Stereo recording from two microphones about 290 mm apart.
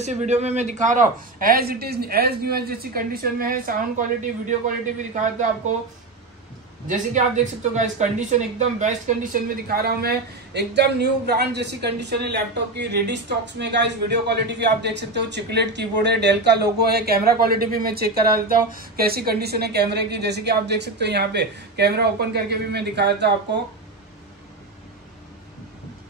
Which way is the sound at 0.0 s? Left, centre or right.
Right.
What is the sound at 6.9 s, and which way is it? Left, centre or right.
Speech, right.